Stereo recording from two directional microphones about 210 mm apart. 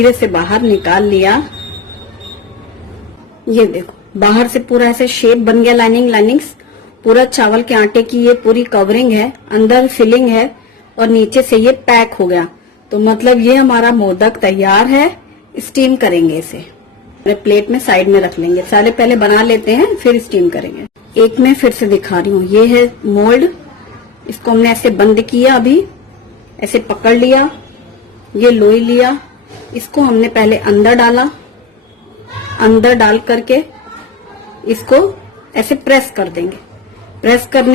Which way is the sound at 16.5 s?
40° left (ahead or behind).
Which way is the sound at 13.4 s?
50° left (ahead or behind).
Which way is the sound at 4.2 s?
55° left (ahead or behind).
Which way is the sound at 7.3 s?
50° left (ahead or behind).